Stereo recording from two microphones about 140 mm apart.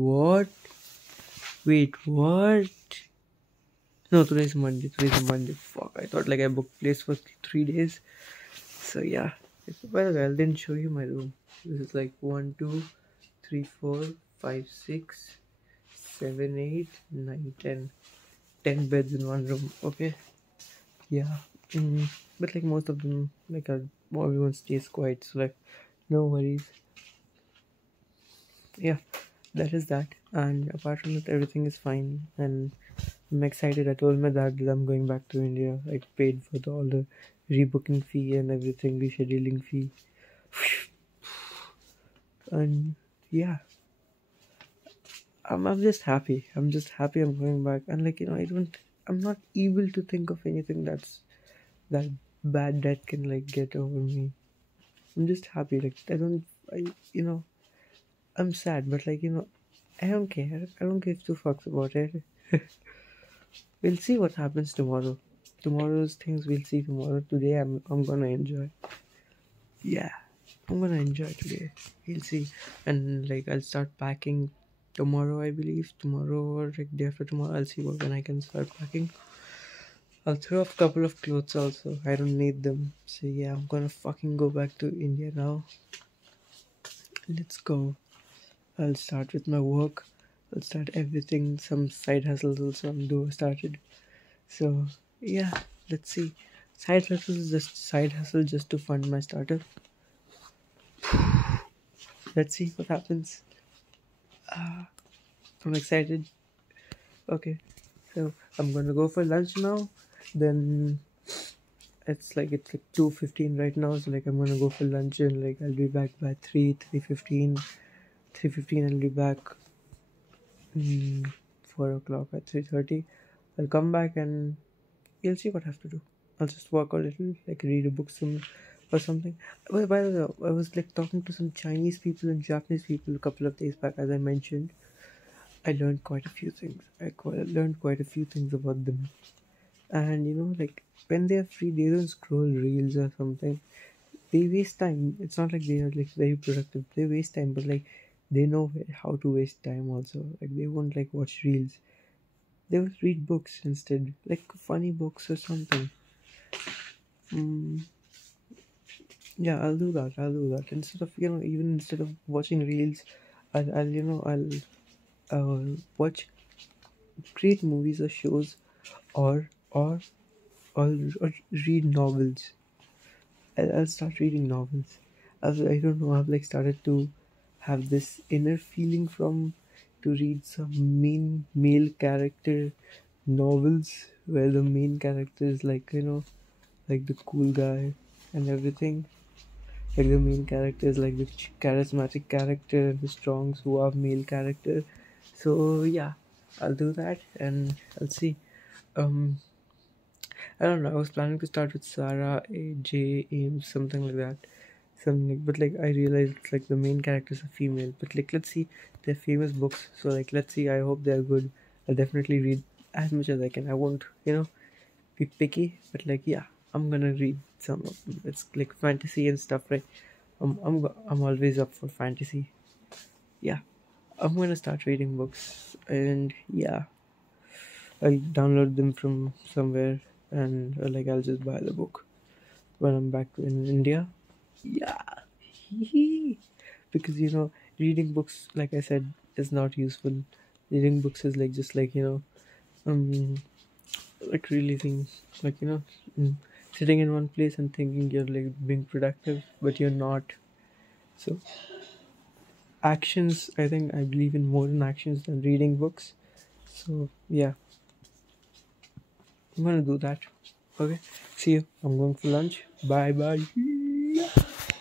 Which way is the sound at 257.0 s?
15° left (ahead or behind).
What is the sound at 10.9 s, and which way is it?
Speech, 15° right (ahead or behind).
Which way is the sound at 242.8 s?
15° left (ahead or behind).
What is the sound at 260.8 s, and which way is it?
Speech, 5° left (ahead or behind).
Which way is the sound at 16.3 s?
10° right (ahead or behind).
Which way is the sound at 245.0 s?
25° left (ahead or behind).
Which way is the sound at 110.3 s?
25° left (ahead or behind).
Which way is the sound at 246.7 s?
15° left (ahead or behind).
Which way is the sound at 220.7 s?
15° left (ahead or behind).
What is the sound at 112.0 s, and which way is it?
Speech, 15° left (ahead or behind).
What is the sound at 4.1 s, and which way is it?
Speech, centre (ahead or behind).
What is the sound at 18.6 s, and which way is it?
Speech, 5° left (ahead or behind).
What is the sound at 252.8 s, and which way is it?
Speech, 20° left (ahead or behind).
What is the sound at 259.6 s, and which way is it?
Speech, 15° left (ahead or behind).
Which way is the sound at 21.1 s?
10° left (ahead or behind).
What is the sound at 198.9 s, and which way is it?
Speech, 15° left (ahead or behind).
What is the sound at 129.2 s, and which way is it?
Speech, 10° left (ahead or behind).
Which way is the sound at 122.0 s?
10° left (ahead or behind).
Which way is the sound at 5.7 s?
5° left (ahead or behind).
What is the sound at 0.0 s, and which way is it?
Speech, centre (ahead or behind).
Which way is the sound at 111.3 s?
25° left (ahead or behind).